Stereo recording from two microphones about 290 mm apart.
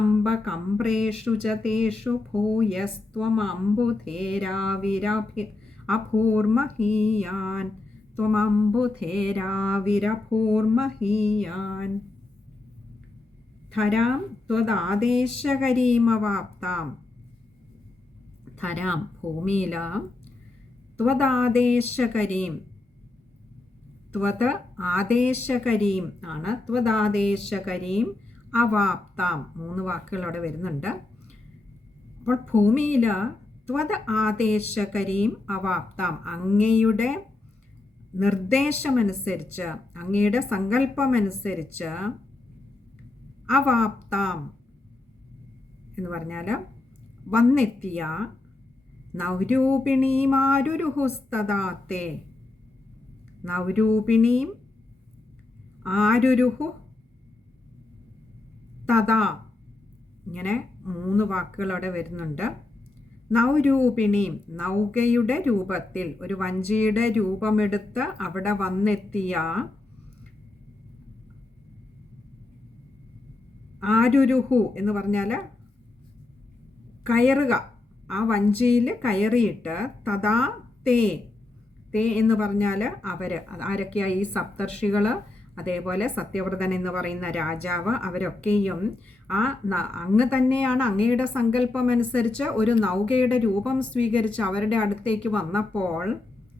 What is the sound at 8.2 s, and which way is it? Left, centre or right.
Speech, centre.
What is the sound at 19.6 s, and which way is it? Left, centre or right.
Speech, centre.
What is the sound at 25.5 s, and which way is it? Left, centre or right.
Speech, centre.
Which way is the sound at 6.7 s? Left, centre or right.
Left.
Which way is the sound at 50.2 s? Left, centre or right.
Centre.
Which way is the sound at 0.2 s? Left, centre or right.
Centre.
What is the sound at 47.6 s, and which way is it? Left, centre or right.
A woman's voice, centre.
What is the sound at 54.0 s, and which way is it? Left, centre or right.
A woman's voice, centre.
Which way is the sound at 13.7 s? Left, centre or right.
Centre.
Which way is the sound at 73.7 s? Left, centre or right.
Centre.